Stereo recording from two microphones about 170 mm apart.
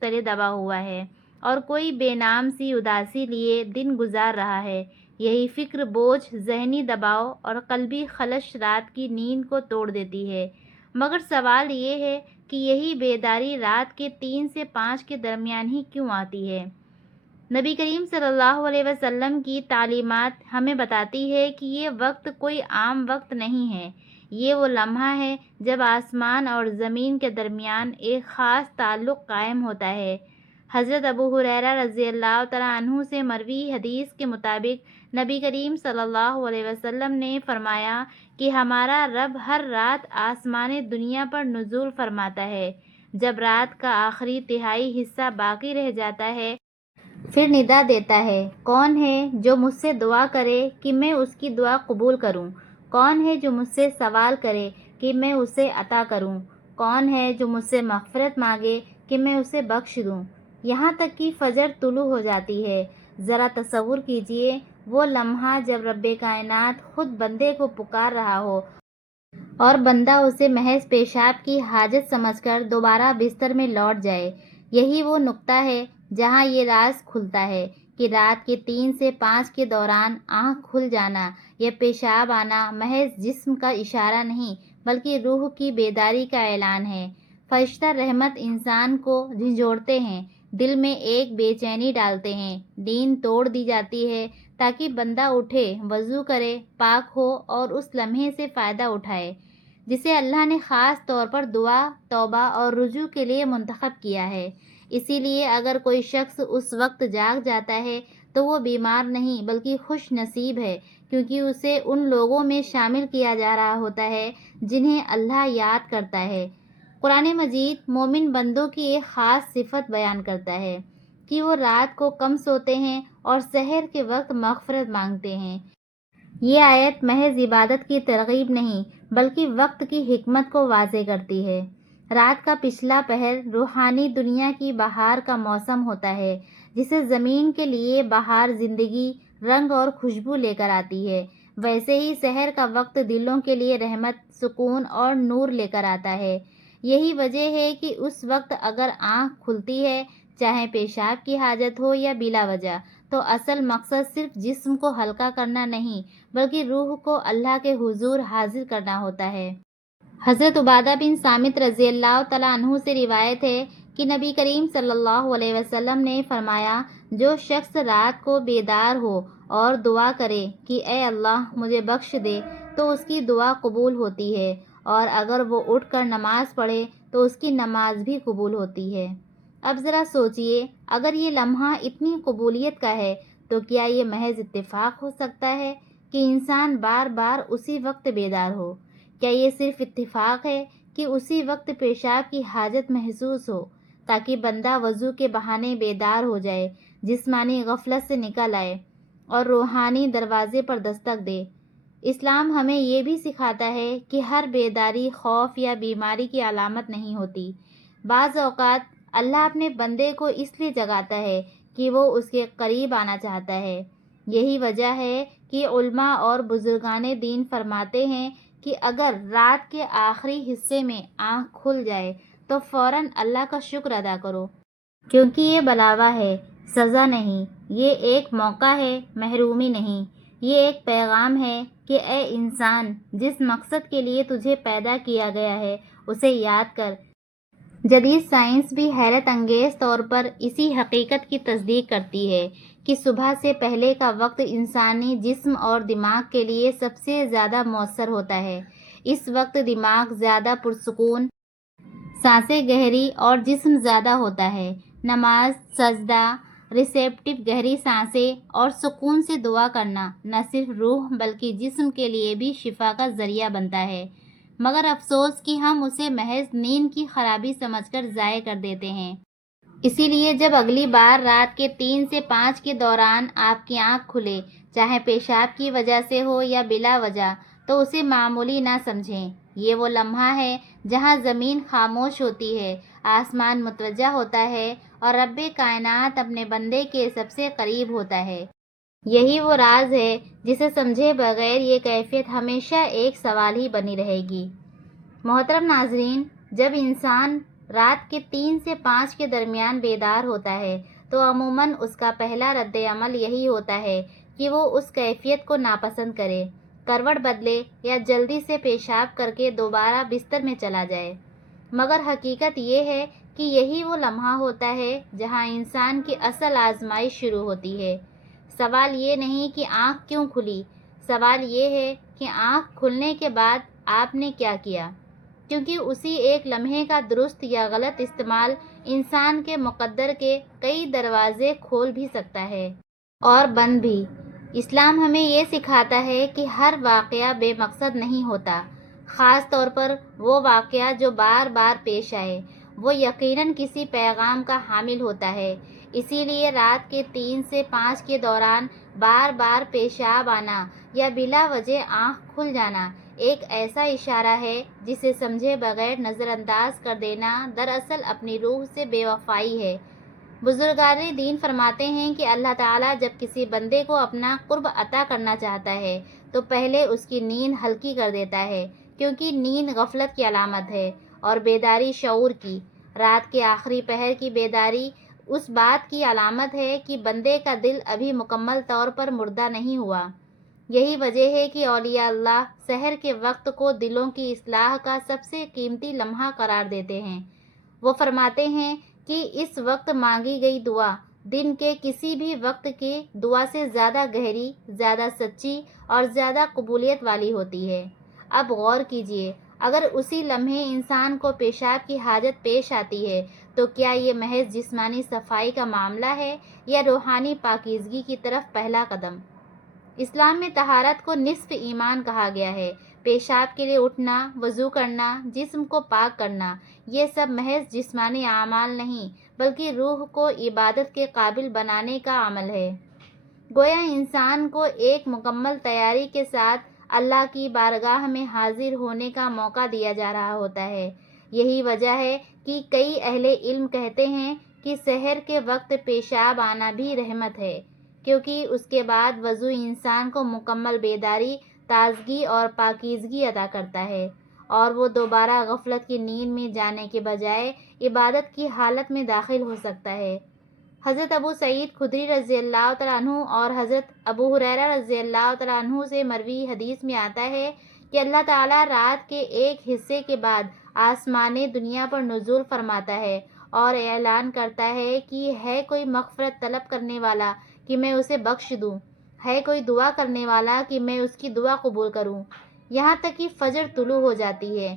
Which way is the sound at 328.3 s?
10° left (ahead or behind).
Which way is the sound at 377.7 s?
45° left (ahead or behind).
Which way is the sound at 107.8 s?
55° left (ahead or behind).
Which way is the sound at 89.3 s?
50° left (ahead or behind).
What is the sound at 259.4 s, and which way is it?
A woman's voice, 40° left (ahead or behind).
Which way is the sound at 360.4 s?
40° left (ahead or behind).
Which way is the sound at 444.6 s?
35° left (ahead or behind).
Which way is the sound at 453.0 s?
25° left (ahead or behind).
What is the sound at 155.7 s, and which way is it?
A woman's voice, 50° left (ahead or behind).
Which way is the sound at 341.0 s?
40° left (ahead or behind).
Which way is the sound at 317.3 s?
35° left (ahead or behind).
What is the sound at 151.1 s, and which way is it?
A woman's voice, 20° left (ahead or behind).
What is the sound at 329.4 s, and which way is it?
A woman's voice, 35° left (ahead or behind).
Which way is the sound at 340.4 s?
15° left (ahead or behind).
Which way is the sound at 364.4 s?
40° left (ahead or behind).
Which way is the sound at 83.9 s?
30° left (ahead or behind).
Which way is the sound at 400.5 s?
15° left (ahead or behind).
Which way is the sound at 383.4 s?
40° left (ahead or behind).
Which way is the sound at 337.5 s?
40° left (ahead or behind).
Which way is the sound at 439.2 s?
40° left (ahead or behind).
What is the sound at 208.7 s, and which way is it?
A woman's voice, 40° left (ahead or behind).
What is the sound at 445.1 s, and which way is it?
A woman's voice, 15° left (ahead or behind).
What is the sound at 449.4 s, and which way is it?
Speech, 35° left (ahead or behind).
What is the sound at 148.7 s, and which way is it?
A woman's voice, 20° left (ahead or behind).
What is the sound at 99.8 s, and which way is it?
Speech, 50° left (ahead or behind).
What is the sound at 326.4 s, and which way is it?
Child singing, 10° left (ahead or behind).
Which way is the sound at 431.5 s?
15° left (ahead or behind).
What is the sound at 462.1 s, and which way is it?
A woman's voice, 35° left (ahead or behind).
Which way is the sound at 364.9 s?
15° left (ahead or behind).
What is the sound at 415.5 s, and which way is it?
A child's voice, 40° left (ahead or behind).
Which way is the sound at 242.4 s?
10° left (ahead or behind).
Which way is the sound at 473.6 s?
35° left (ahead or behind).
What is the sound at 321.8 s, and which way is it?
A woman's voice, 10° left (ahead or behind).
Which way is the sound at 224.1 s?
10° left (ahead or behind).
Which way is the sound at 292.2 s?
35° left (ahead or behind).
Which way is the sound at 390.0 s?
15° left (ahead or behind).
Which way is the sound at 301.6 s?
35° left (ahead or behind).